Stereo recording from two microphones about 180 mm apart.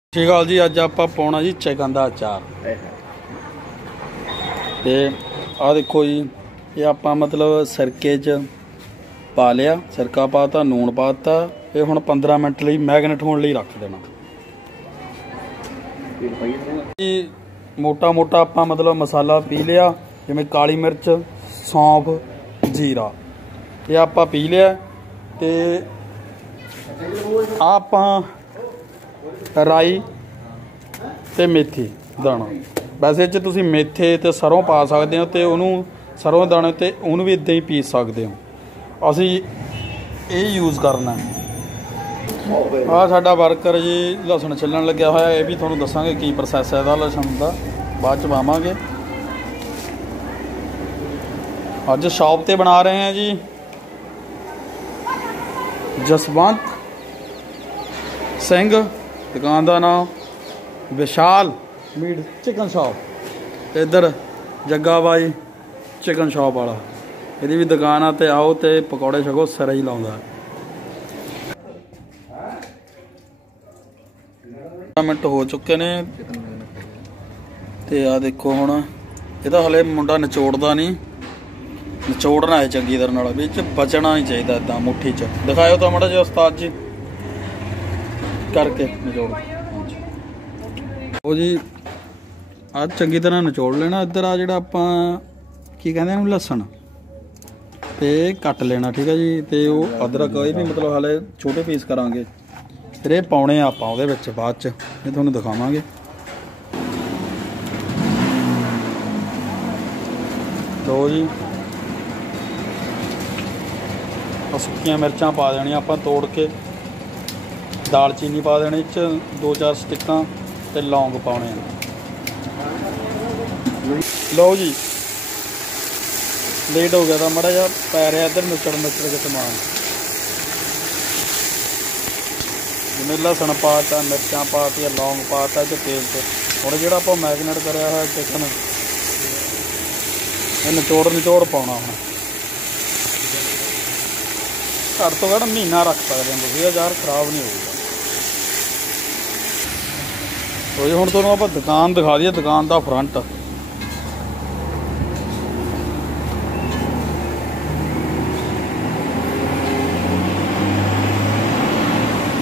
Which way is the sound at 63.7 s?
Centre (ahead or behind).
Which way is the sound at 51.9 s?
Centre (ahead or behind).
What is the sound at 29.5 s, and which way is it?
Speech, 15° right (ahead or behind).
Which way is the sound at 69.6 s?
5° right (ahead or behind).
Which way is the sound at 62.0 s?
20° right (ahead or behind).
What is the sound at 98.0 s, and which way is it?
Speech, 5° right (ahead or behind).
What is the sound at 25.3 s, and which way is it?
Speech, 15° right (ahead or behind).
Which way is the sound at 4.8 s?
5° right (ahead or behind).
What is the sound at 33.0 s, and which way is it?
A man's voice, 15° right (ahead or behind).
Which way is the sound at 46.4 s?
Centre (ahead or behind).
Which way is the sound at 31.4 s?
10° right (ahead or behind).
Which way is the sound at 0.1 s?
Centre (ahead or behind).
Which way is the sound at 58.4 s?
5° left (ahead or behind).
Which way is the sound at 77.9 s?
Centre (ahead or behind).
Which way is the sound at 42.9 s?
Centre (ahead or behind).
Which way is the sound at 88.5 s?
Centre (ahead or behind).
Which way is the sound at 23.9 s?
5° left (ahead or behind).